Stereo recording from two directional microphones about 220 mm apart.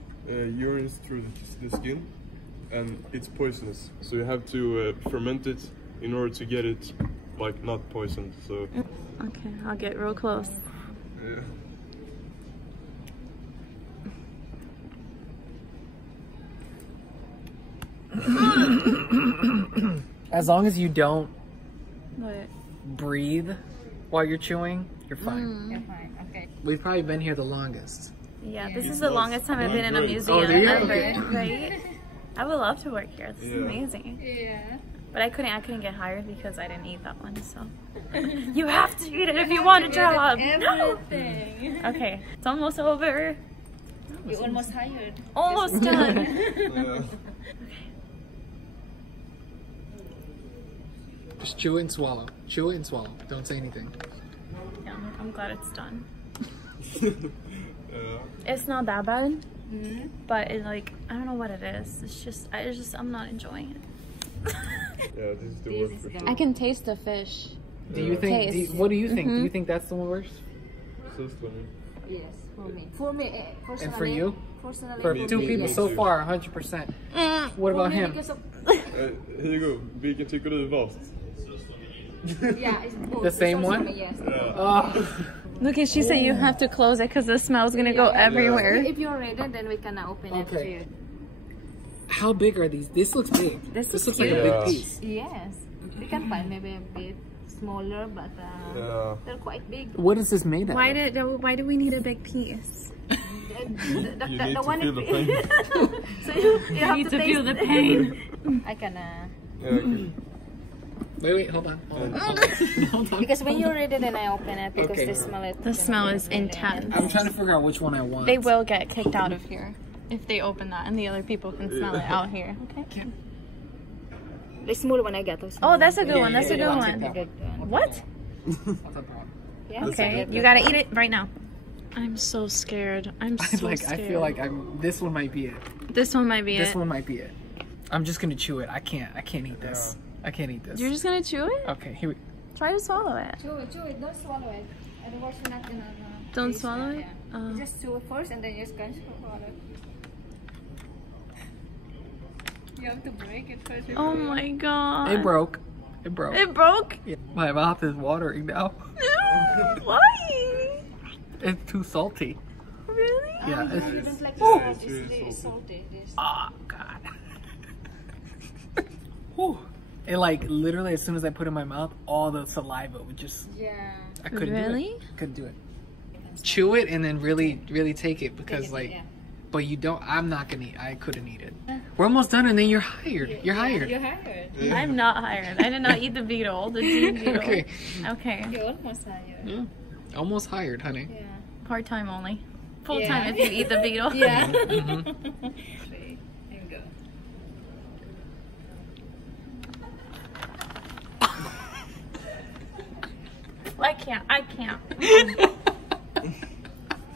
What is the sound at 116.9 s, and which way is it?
A woman's voice, 30° left (ahead or behind).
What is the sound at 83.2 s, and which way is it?
A woman's voice, centre (ahead or behind).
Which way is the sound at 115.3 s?
Centre (ahead or behind).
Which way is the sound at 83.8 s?
20° right (ahead or behind).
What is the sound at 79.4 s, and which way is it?
A man's voice, 40° right (ahead or behind).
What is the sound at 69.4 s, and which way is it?
A woman's voice, centre (ahead or behind).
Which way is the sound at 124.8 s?
Centre (ahead or behind).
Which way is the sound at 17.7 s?
10° right (ahead or behind).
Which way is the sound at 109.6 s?
10° left (ahead or behind).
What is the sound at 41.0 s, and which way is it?
A woman's voice, 35° left (ahead or behind).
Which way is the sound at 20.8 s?
10° right (ahead or behind).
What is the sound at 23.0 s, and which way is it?
A woman's voice, 5° right (ahead or behind).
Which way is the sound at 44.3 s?
35° left (ahead or behind).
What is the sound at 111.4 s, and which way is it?
Speech, 35° left (ahead or behind).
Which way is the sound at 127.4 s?
5° right (ahead or behind).